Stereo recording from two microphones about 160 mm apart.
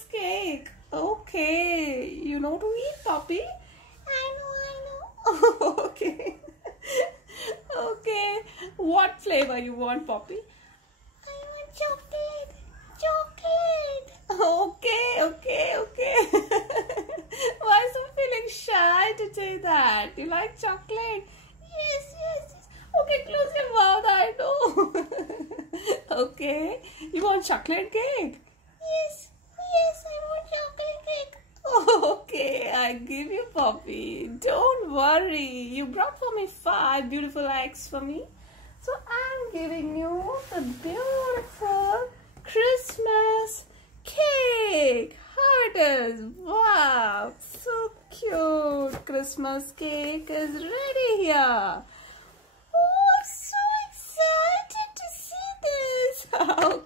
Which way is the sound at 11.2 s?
40° left (ahead or behind).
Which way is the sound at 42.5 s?
45° left (ahead or behind).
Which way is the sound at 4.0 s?
40° left (ahead or behind).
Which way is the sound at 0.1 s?
45° left (ahead or behind).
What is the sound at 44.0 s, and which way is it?
A child's voice, 30° left (ahead or behind).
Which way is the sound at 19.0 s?
40° left (ahead or behind).